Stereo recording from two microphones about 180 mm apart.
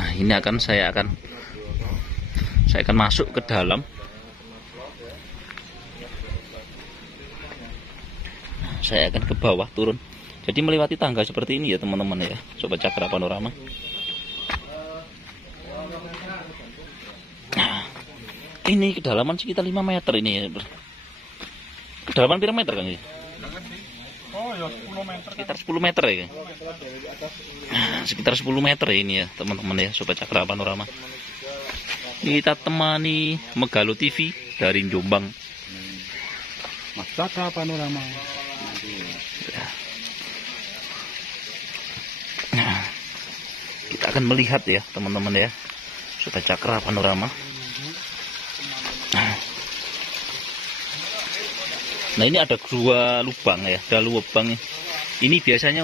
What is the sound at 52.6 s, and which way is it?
Speech, centre (ahead or behind).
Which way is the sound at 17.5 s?
Centre (ahead or behind).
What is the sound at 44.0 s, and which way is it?
Speech, 15° right (ahead or behind).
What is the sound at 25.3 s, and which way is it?
Speech, 10° right (ahead or behind).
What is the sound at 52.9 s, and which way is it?
Speech, 20° right (ahead or behind).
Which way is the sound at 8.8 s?
5° right (ahead or behind).